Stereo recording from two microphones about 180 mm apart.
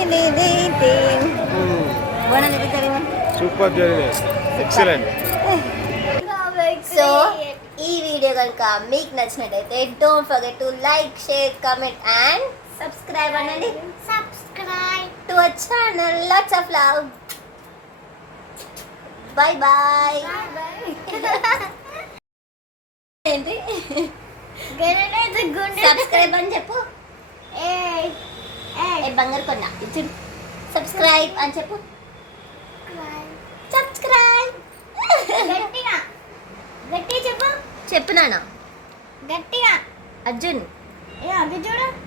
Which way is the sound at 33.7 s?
30° right (ahead or behind).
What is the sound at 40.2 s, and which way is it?
A woman's voice, 50° right (ahead or behind).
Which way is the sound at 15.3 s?
15° right (ahead or behind).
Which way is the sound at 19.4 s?
20° right (ahead or behind).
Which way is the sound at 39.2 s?
40° right (ahead or behind).